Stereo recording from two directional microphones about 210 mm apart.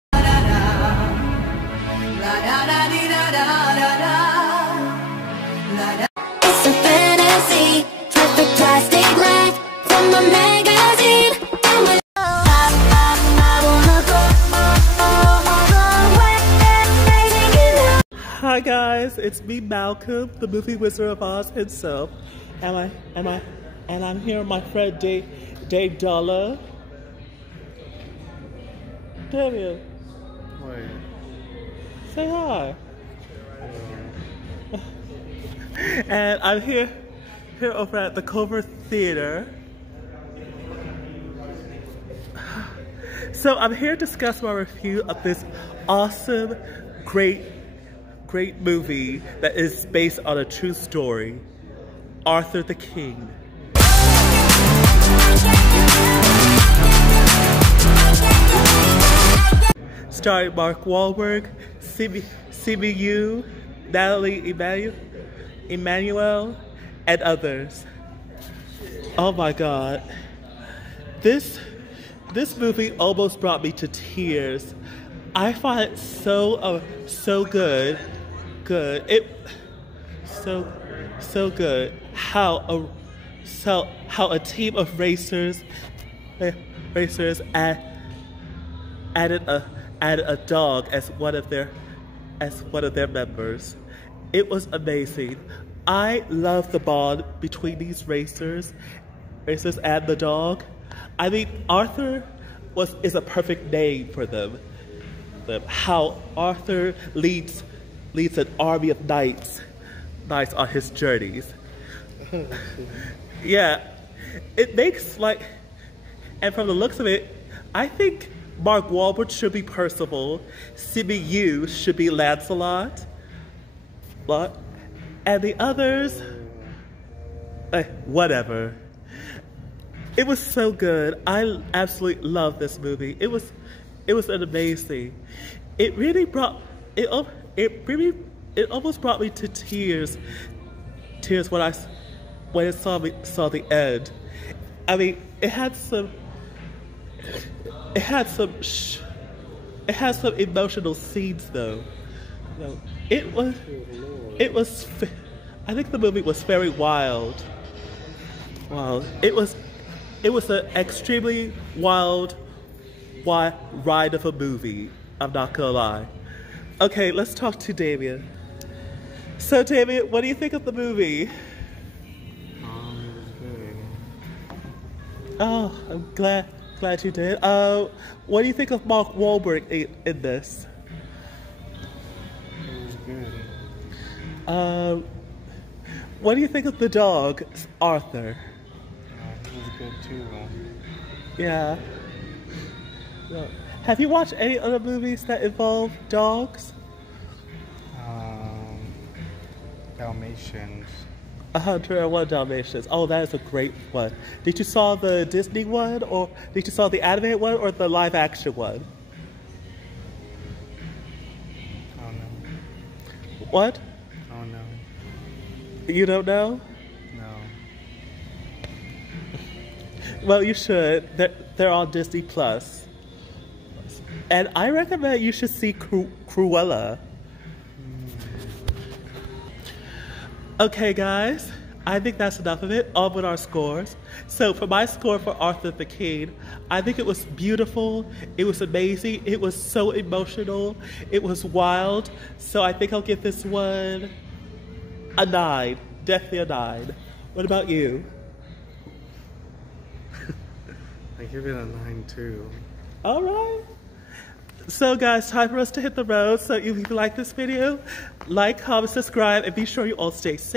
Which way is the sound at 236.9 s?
Centre (ahead or behind).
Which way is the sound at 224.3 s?
20° left (ahead or behind).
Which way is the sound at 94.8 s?
15° left (ahead or behind).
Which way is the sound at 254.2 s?
10° left (ahead or behind).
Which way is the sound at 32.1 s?
30° left (ahead or behind).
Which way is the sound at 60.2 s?
5° left (ahead or behind).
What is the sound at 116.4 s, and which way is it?
A man's voice, 10° left (ahead or behind).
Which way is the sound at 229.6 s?
5° right (ahead or behind).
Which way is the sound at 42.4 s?
5° left (ahead or behind).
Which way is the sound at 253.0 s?
35° left (ahead or behind).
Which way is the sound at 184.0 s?
20° left (ahead or behind).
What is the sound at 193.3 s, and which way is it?
Speech, 20° left (ahead or behind).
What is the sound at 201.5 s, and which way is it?
Speech, 15° left (ahead or behind).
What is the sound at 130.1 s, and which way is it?
A man's voice, 10° left (ahead or behind).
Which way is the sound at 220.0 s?
20° left (ahead or behind).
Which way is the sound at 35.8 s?
5° left (ahead or behind).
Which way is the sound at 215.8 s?
15° left (ahead or behind).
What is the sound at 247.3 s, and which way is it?
A man's voice, 35° left (ahead or behind).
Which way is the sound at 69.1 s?
5° left (ahead or behind).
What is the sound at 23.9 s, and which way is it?
Speech, 35° left (ahead or behind).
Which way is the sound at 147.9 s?
5° left (ahead or behind).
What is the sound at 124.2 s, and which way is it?
A man's voice, 5° left (ahead or behind).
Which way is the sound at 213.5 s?
15° left (ahead or behind).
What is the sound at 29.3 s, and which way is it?
Speech, 25° left (ahead or behind).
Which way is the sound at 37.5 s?
20° left (ahead or behind).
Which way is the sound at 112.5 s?
10° left (ahead or behind).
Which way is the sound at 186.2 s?
15° left (ahead or behind).